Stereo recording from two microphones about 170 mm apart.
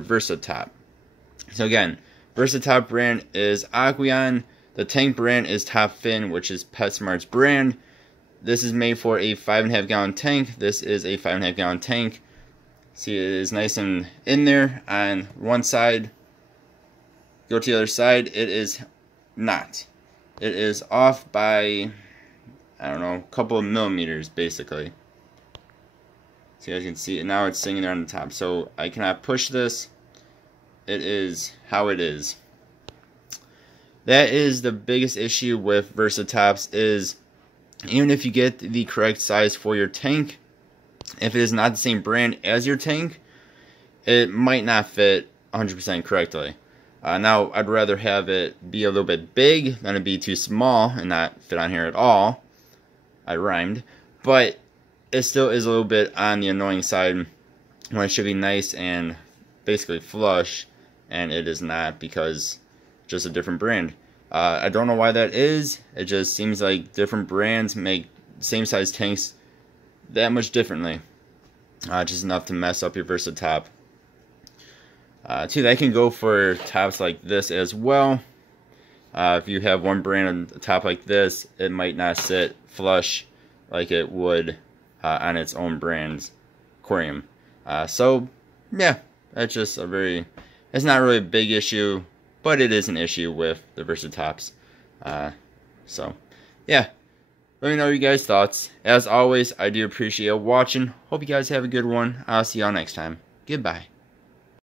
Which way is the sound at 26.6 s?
Centre (ahead or behind).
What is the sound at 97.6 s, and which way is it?
Speech, 5° right (ahead or behind).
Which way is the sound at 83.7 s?
Centre (ahead or behind).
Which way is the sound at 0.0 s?
5° right (ahead or behind).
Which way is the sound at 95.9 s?
Centre (ahead or behind).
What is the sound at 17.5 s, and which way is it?
Speech, centre (ahead or behind).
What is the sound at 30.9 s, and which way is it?
Speech, centre (ahead or behind).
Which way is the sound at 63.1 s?
5° right (ahead or behind).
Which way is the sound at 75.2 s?
5° right (ahead or behind).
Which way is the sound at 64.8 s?
20° right (ahead or behind).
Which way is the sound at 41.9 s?
5° right (ahead or behind).